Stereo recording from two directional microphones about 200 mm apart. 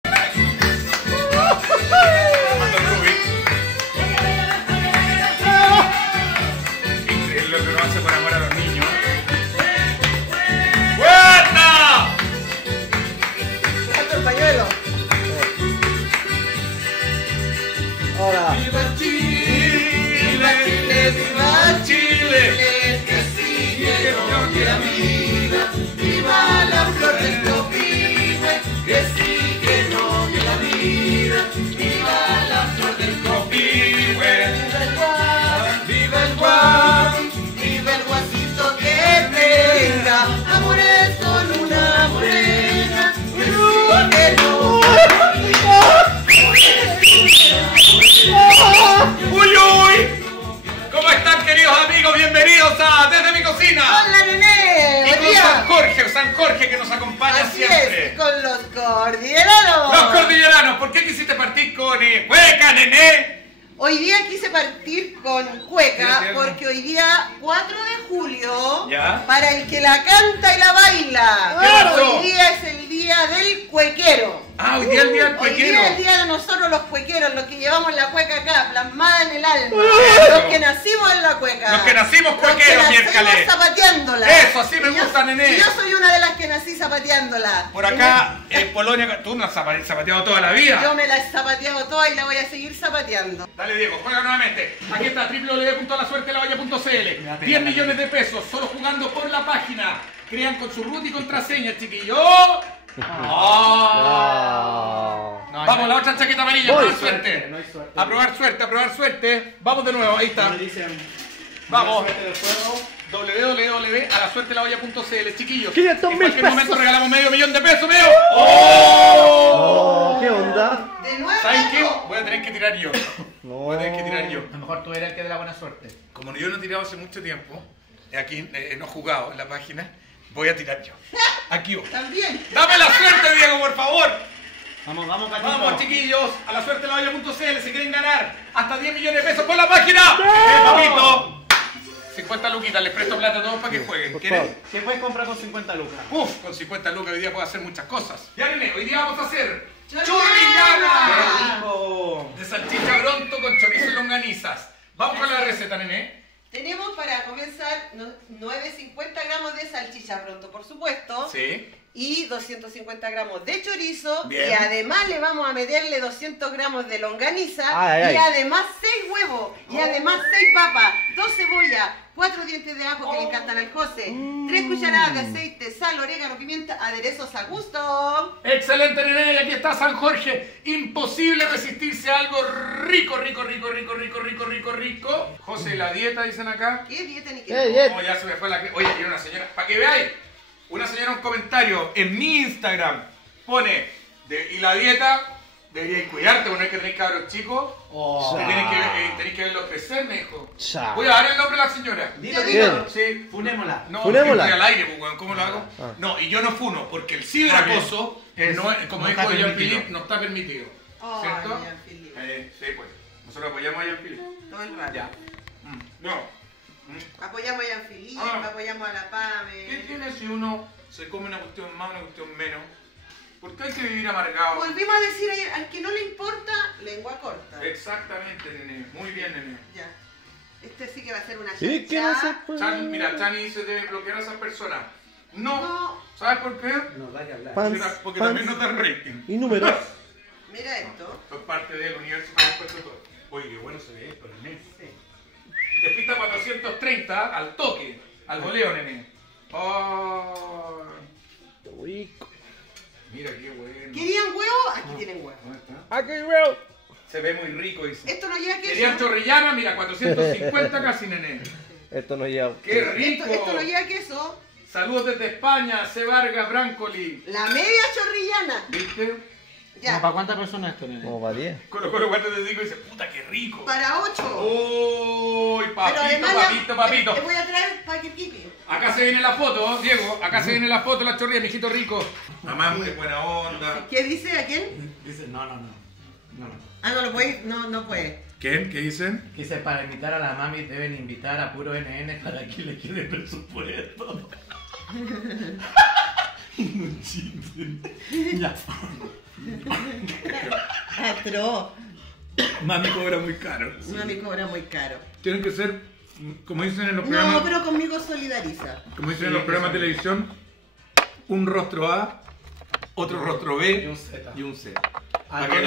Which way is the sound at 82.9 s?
5° right (ahead or behind).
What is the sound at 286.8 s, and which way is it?
A man's voice, 15° left (ahead or behind).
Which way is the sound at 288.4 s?
Centre (ahead or behind).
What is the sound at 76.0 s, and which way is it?
A woman's voice, 10° left (ahead or behind).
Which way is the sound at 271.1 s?
20° left (ahead or behind).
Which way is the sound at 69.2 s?
10° left (ahead or behind).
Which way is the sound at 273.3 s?
Centre (ahead or behind).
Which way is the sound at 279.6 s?
5° right (ahead or behind).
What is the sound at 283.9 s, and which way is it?
A man's voice, 10° left (ahead or behind).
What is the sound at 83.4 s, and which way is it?
A woman's voice, 15° left (ahead or behind).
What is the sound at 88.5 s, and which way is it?
Speech, centre (ahead or behind).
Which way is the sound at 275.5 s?
5° right (ahead or behind).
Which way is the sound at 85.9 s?
5° left (ahead or behind).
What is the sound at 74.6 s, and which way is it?
A man's voice, 10° right (ahead or behind).